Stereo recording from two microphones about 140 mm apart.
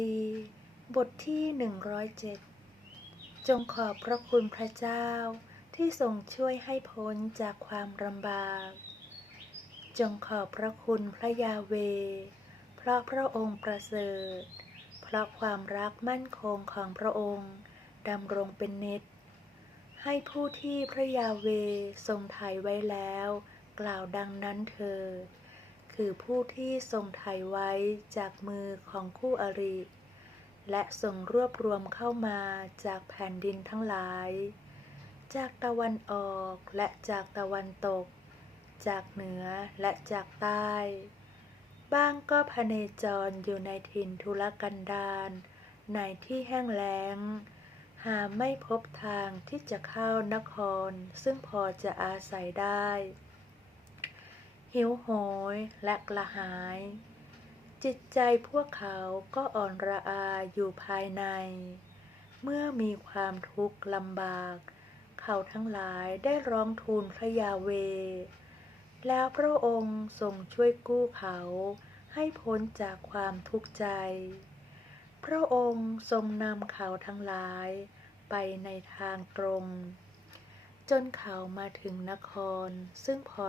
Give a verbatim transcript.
บทที่หนึ่งร้อยเจ็ดจงขอบพระคุณพระเจ้าที่ทรงช่วยให้พ้นจากความลำบากจงขอบพระคุณพระยาเวห์เพราะพระองค์ประเสริฐเพราะความรักมั่นคงของพระองค์ดำรงเป็นนิจให้ผู้ที่พระยาเวห์ทรงไถ่ไว้แล้วกล่าวดังนั้นเถิดคือผู้ที่ทรงไถ่ไว้จากมือของคู่อริและทรงรวบรวมเข้ามาจากแผ่นดินทั้งหลายจากตะวันออกและจากตะวันตกจากเหนือและจากใต้บ้างก็พเนจรอยู่ในถิ่นทุรกันดารในที่แห้งแล้งหาไม่พบทางที่จะเข้านครซึ่งพอจะอาศัยได้หิวโหยและกระหายจิตใจพวกเขาก็อ่อนระอาอยู่ภายในเมื่อมีความทุกข์ลำบากเขาทั้งหลายได้ร้องทูลพระยาเวห์แล้วพระองค์ทรงช่วยกู้เขาให้พ้นจากความทุกข์ใจพระองค์ทรงนำเขาทั้งหลายไปในทางตรงจนเขามาถึงนครซึ่งพอ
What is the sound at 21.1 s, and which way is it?
Speech, 15° right (ahead or behind).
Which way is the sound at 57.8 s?
15° right (ahead or behind).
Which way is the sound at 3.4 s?
20° right (ahead or behind).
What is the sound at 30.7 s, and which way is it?
Speech, 15° right (ahead or behind).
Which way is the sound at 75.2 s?
10° right (ahead or behind).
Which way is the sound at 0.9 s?
20° right (ahead or behind).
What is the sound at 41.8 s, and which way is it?
Speech, 15° right (ahead or behind).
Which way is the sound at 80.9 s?
20° right (ahead or behind).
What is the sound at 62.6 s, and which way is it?
Speech, 15° right (ahead or behind).